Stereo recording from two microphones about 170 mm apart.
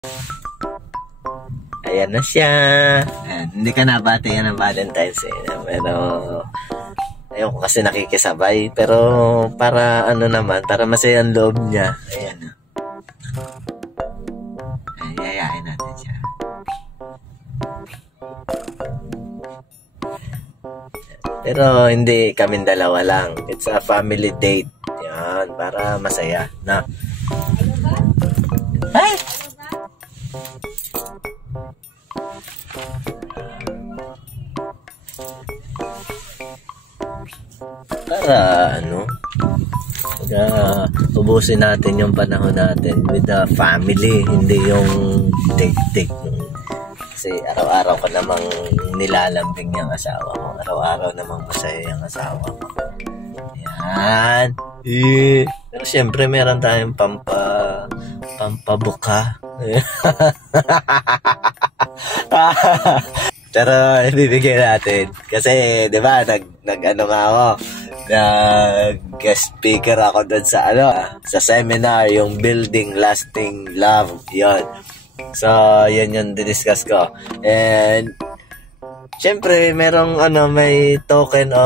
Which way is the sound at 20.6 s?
Centre (ahead or behind).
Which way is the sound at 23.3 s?
Centre (ahead or behind).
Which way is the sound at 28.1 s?
Centre (ahead or behind).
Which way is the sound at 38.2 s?
20° left (ahead or behind).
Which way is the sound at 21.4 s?
20° left (ahead or behind).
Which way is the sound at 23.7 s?
20° left (ahead or behind).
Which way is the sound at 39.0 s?
Centre (ahead or behind).